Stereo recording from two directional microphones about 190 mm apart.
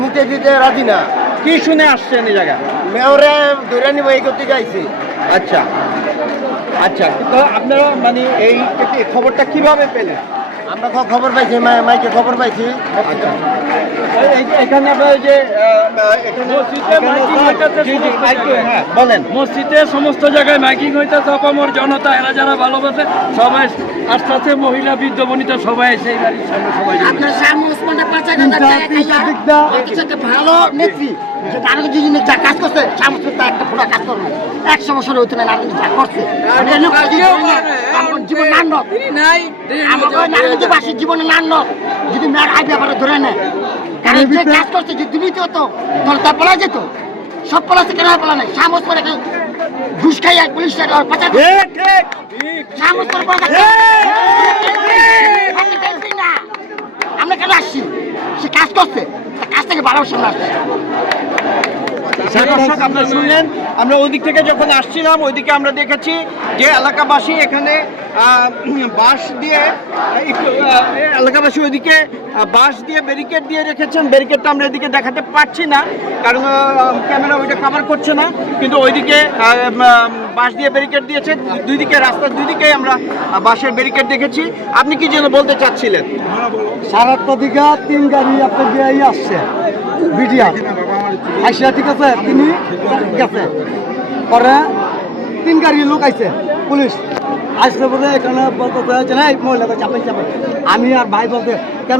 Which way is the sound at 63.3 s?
40° left (ahead or behind).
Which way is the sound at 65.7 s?
20° right (ahead or behind).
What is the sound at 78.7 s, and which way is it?
A man's voice, centre (ahead or behind).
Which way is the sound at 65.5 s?
5° right (ahead or behind).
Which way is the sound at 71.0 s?
55° left (ahead or behind).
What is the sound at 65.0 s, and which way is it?
A man's voice, 25° left (ahead or behind).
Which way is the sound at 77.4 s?
15° left (ahead or behind).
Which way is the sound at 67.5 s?
50° left (ahead or behind).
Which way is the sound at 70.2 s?
40° left (ahead or behind).